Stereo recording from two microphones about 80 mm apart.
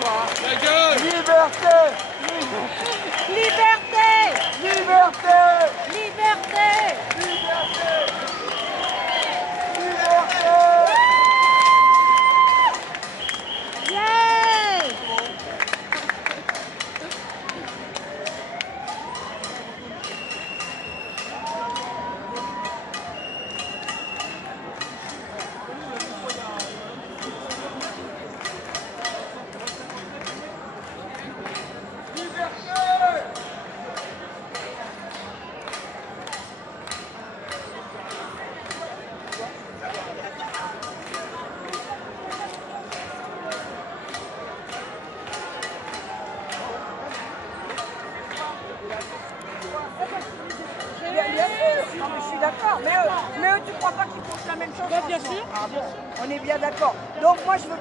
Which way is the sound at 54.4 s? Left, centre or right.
Centre.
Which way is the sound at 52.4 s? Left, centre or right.
Right.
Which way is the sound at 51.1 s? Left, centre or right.
Right.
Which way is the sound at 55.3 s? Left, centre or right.
Centre.